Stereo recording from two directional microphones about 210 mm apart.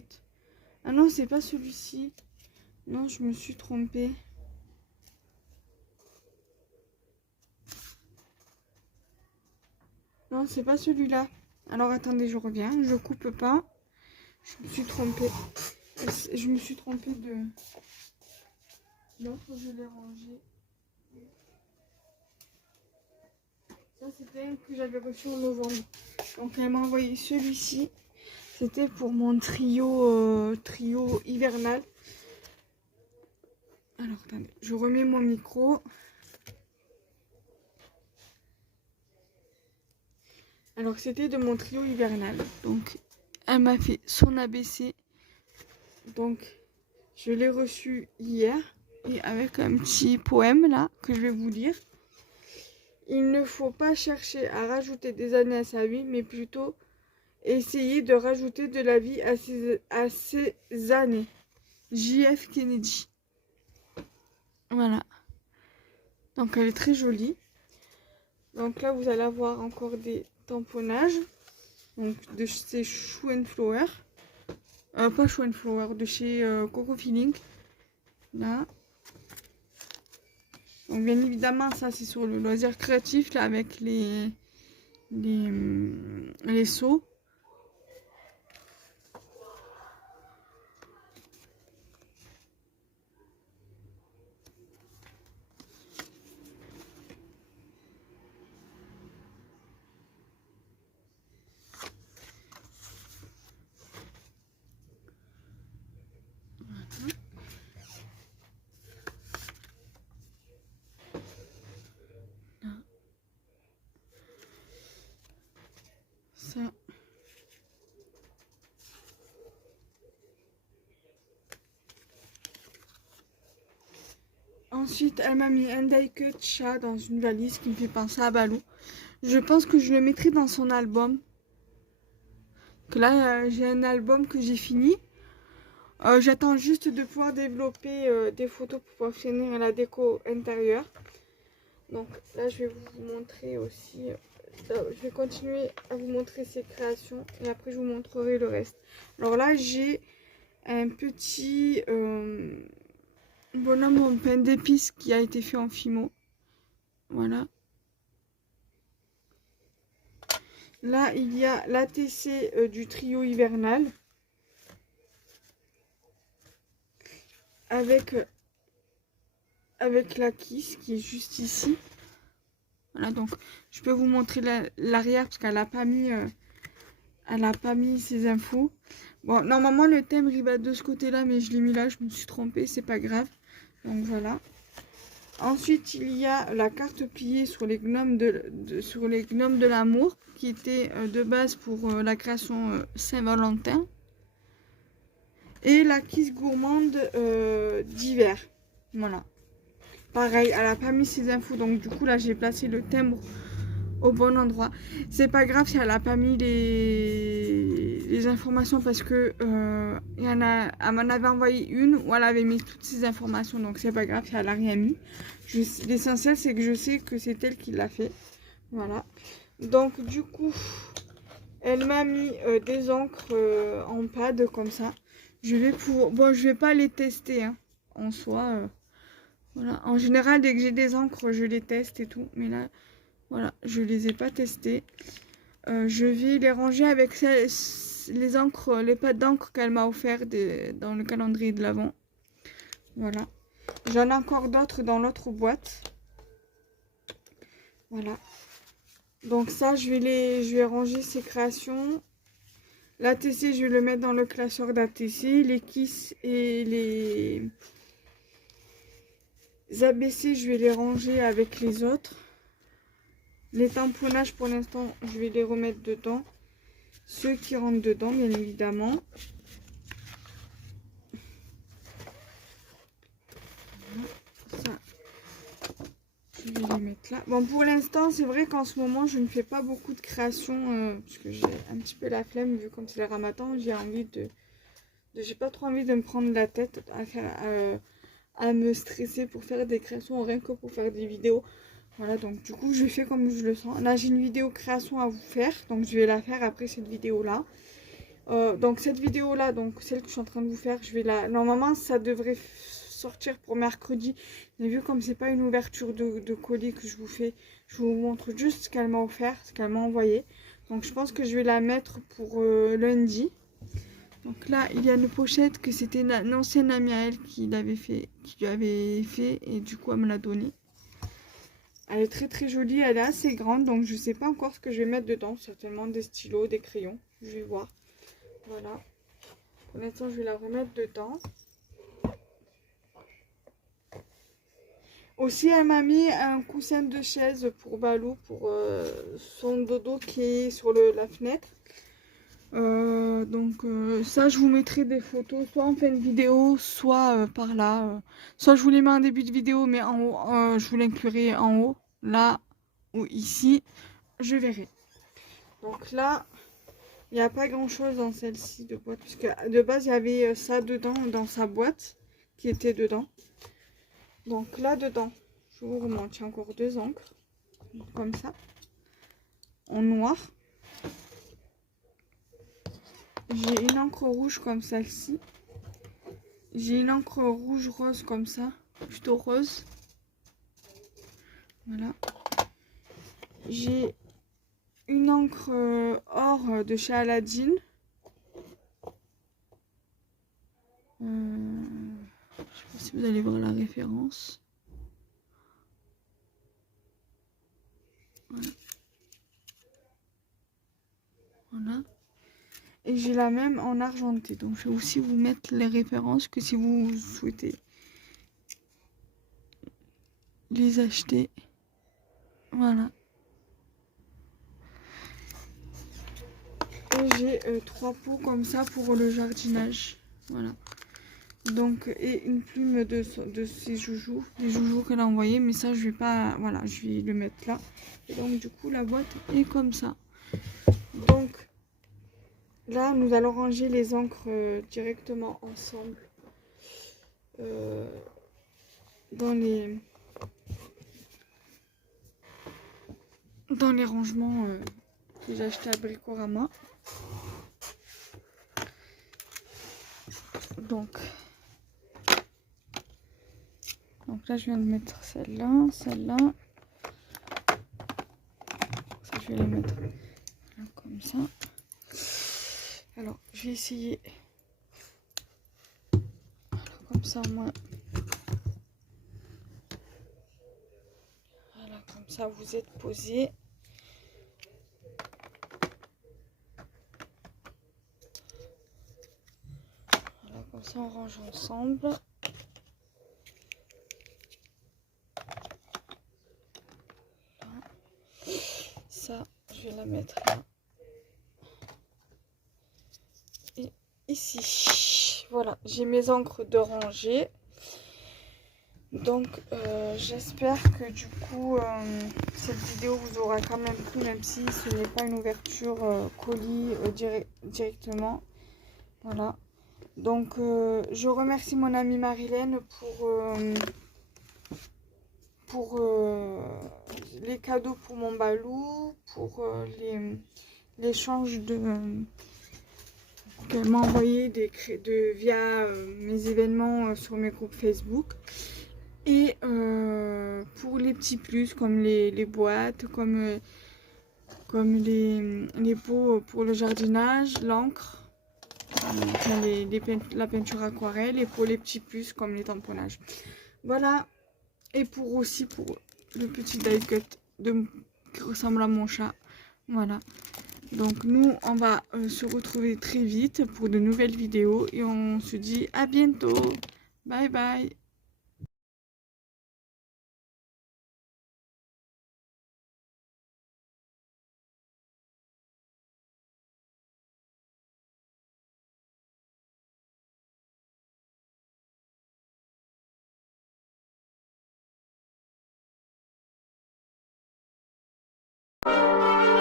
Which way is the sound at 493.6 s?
30° right (ahead or behind).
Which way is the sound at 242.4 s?
50° right (ahead or behind).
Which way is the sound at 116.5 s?
50° right (ahead or behind).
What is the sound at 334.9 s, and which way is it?
Speech, 30° right (ahead or behind).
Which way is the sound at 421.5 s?
40° right (ahead or behind).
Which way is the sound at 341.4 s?
40° right (ahead or behind).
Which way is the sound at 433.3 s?
35° right (ahead or behind).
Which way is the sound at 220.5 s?
25° right (ahead or behind).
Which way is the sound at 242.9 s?
45° right (ahead or behind).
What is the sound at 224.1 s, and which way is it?
Speech, 35° right (ahead or behind).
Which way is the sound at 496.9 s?
25° right (ahead or behind).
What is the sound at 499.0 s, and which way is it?
Speech, 25° right (ahead or behind).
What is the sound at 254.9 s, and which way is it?
Speech, 40° right (ahead or behind).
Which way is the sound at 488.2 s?
25° right (ahead or behind).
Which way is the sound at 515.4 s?
25° right (ahead or behind).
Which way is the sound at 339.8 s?
35° right (ahead or behind).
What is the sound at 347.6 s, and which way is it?
Speech, 50° right (ahead or behind).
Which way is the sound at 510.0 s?
25° right (ahead or behind).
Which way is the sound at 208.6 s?
55° right (ahead or behind).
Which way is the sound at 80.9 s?
35° right (ahead or behind).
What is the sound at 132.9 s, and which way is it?
A woman's voice, 55° right (ahead or behind).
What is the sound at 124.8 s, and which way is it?
A woman's voice, 30° right (ahead or behind).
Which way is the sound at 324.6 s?
35° right (ahead or behind).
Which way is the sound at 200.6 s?
40° right (ahead or behind).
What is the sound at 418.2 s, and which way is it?
Speech, 40° right (ahead or behind).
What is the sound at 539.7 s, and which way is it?
Speech, 55° right (ahead or behind).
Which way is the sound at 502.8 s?
15° right (ahead or behind).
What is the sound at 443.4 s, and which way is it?
Speech, 55° right (ahead or behind).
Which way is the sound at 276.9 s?
40° right (ahead or behind).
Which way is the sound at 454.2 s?
10° right (ahead or behind).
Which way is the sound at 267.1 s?
35° right (ahead or behind).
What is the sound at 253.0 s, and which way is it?
Speech, 35° right (ahead or behind).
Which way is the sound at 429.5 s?
55° right (ahead or behind).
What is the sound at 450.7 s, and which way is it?
Speech, 15° right (ahead or behind).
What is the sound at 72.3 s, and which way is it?
Speech, 35° right (ahead or behind).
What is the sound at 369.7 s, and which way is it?
Speech, 35° right (ahead or behind).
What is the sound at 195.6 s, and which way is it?
Speech, 45° right (ahead or behind).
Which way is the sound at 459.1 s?
Centre (ahead or behind).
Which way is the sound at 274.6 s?
55° right (ahead or behind).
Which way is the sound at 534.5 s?
55° right (ahead or behind).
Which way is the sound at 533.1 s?
55° right (ahead or behind).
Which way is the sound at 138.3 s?
25° right (ahead or behind).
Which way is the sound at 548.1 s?
55° right (ahead or behind).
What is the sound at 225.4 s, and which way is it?
Speech, 50° right (ahead or behind).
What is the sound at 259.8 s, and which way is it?
Speech, 35° right (ahead or behind).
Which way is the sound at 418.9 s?
55° right (ahead or behind).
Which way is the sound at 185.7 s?
30° right (ahead or behind).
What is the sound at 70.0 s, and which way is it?
Speech, 30° right (ahead or behind).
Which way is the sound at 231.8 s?
45° right (ahead or behind).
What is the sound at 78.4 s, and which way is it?
Speech, 45° right (ahead or behind).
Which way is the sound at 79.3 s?
5° left (ahead or behind).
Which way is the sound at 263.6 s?
35° right (ahead or behind).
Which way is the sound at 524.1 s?
45° right (ahead or behind).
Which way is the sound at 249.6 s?
30° right (ahead or behind).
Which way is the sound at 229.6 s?
60° right (ahead or behind).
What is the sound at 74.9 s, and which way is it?
Speech, 55° right (ahead or behind).